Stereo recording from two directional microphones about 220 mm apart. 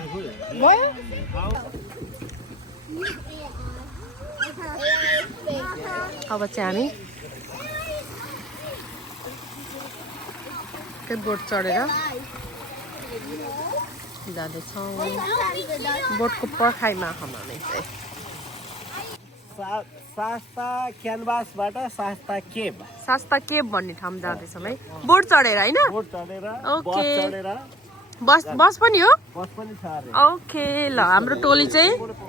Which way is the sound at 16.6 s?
15° left (ahead or behind).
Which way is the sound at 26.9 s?
15° left (ahead or behind).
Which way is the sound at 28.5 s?
15° left (ahead or behind).